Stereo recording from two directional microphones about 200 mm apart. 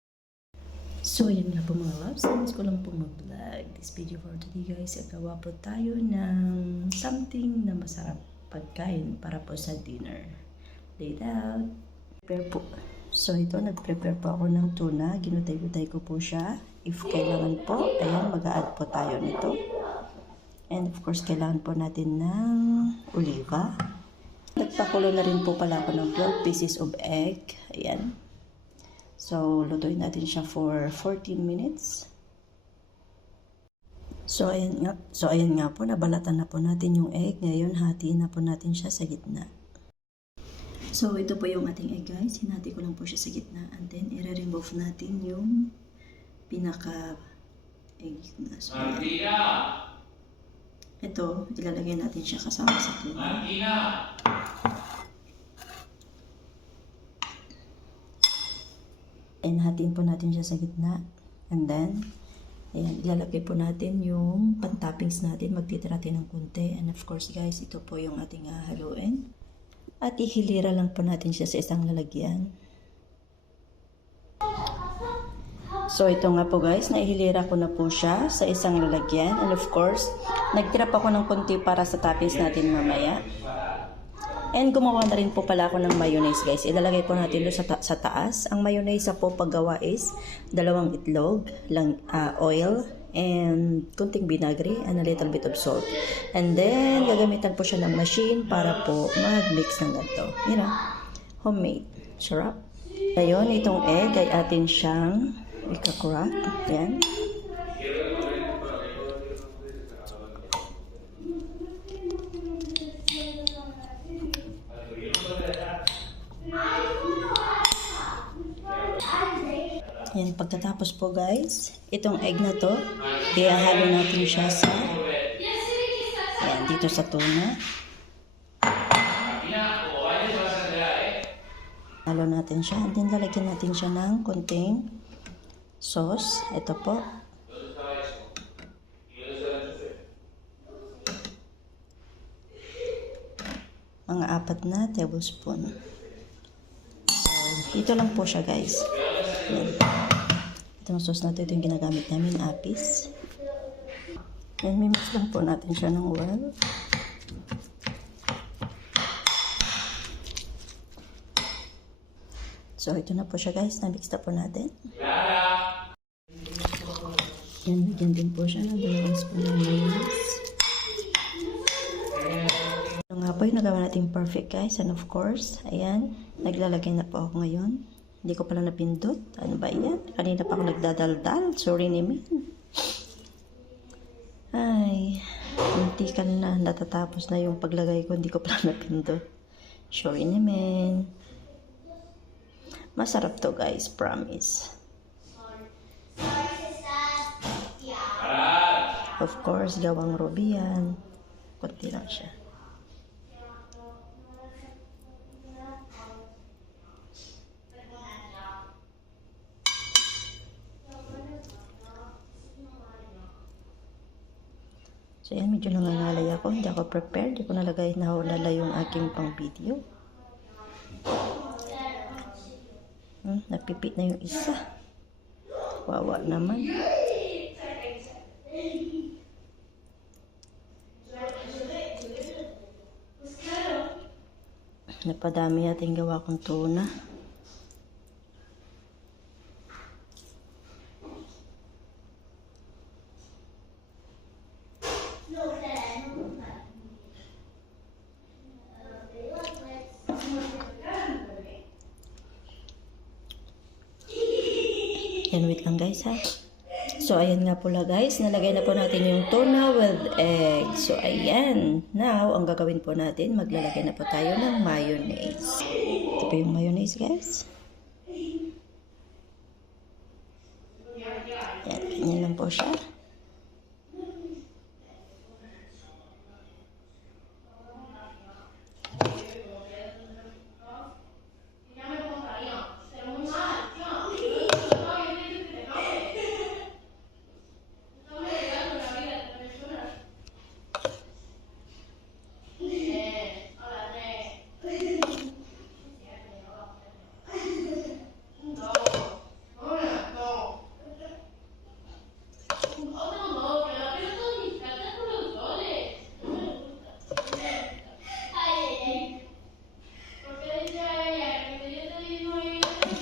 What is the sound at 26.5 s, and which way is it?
Speech, 15° left (ahead or behind).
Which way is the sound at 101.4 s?
15° left (ahead or behind).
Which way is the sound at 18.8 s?
10° left (ahead or behind).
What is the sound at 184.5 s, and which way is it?
A woman's voice, 25° left (ahead or behind).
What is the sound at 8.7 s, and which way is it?
Speech, 5° left (ahead or behind).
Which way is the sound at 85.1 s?
5° left (ahead or behind).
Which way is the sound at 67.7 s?
25° left (ahead or behind).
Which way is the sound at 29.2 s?
15° left (ahead or behind).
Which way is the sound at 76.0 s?
25° left (ahead or behind).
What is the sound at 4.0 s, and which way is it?
Speech, centre (ahead or behind).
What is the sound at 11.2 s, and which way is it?
A woman's voice, 10° left (ahead or behind).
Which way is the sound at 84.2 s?
15° left (ahead or behind).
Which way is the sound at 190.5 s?
25° left (ahead or behind).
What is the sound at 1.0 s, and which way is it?
Speech, centre (ahead or behind).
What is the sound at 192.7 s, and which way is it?
A woman's voice, 20° left (ahead or behind).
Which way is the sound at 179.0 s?
25° left (ahead or behind).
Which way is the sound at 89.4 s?
15° left (ahead or behind).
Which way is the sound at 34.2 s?
25° left (ahead or behind).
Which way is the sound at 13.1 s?
10° left (ahead or behind).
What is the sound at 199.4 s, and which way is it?
A woman's voice, 20° left (ahead or behind).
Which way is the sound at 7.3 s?
Centre (ahead or behind).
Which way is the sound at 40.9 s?
15° right (ahead or behind).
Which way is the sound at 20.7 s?
5° left (ahead or behind).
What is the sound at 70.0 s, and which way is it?
A woman's voice, 30° left (ahead or behind).